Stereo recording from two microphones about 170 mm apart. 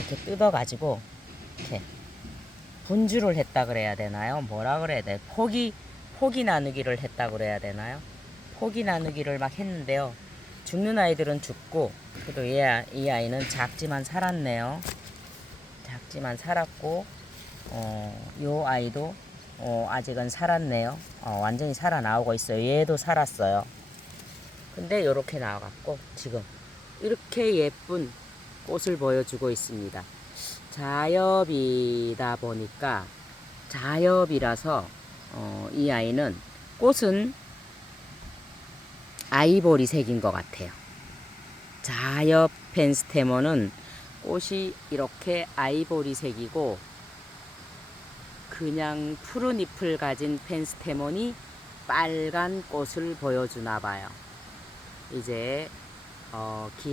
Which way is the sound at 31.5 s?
20° right (ahead or behind).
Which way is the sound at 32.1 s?
15° left (ahead or behind).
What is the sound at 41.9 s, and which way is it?
Speech, 5° left (ahead or behind).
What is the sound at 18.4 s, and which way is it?
Speech, 15° left (ahead or behind).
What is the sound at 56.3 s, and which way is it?
Speech, centre (ahead or behind).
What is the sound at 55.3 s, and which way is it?
Speech, 15° left (ahead or behind).